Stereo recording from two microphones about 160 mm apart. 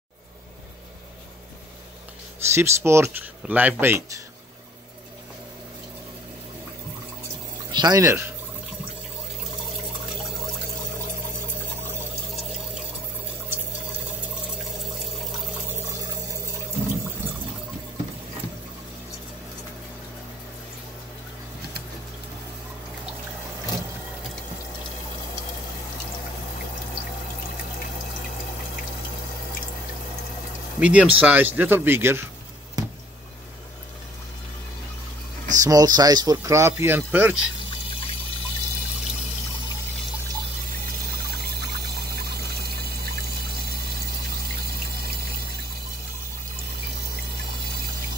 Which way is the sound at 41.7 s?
80° right.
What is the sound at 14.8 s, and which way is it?
Water, centre (ahead or behind).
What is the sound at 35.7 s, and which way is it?
Speech, 25° right (ahead or behind).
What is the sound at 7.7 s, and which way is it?
Speech, 25° right (ahead or behind).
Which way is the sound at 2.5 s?
15° right (ahead or behind).